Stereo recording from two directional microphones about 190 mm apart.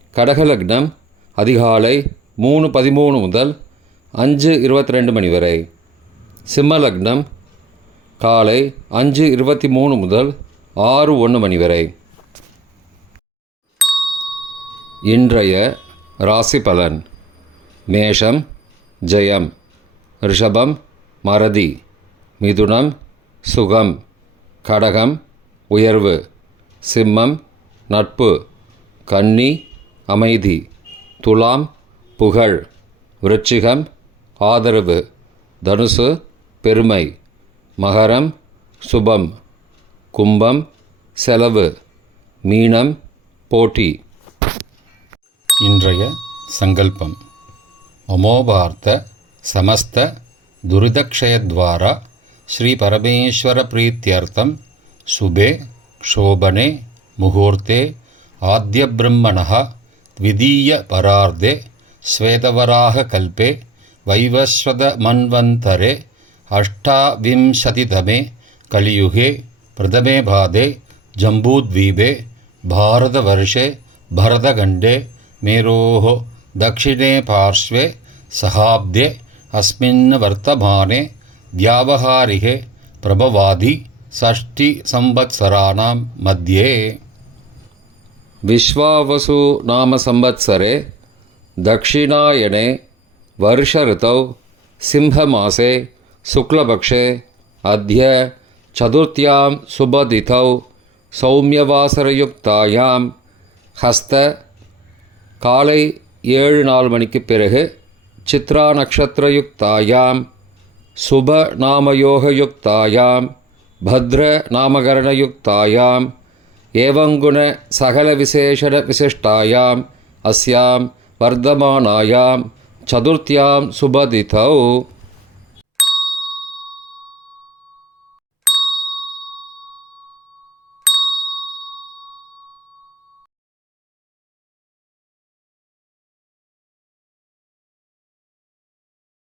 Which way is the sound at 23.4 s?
35° right (ahead or behind).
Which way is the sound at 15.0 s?
30° right (ahead or behind).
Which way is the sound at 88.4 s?
30° right (ahead or behind).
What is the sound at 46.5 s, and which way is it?
Speech, 40° right (ahead or behind).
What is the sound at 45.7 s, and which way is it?
Speech, 40° right (ahead or behind).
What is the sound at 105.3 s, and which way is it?
Speech, 30° right (ahead or behind).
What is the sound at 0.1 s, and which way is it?
Speech, 35° right (ahead or behind).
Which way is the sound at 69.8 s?
40° right (ahead or behind).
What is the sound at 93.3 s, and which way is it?
Speech, 30° right (ahead or behind).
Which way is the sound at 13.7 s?
Centre (ahead or behind).